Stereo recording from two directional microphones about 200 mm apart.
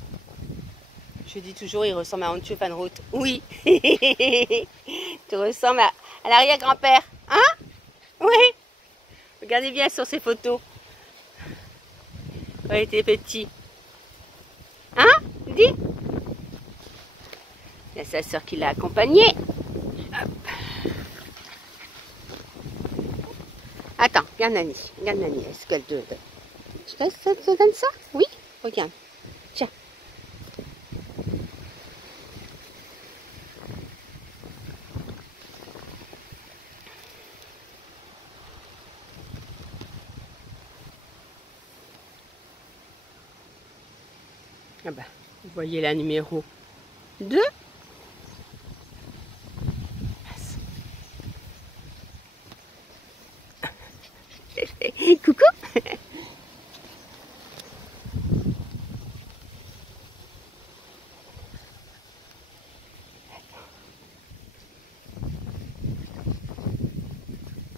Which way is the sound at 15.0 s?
5° right (ahead or behind).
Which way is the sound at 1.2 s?
Centre (ahead or behind).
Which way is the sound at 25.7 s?
20° right (ahead or behind).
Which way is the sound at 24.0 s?
5° right (ahead or behind).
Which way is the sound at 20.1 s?
5° right (ahead or behind).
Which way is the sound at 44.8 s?
5° right (ahead or behind).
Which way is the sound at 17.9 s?
5° right (ahead or behind).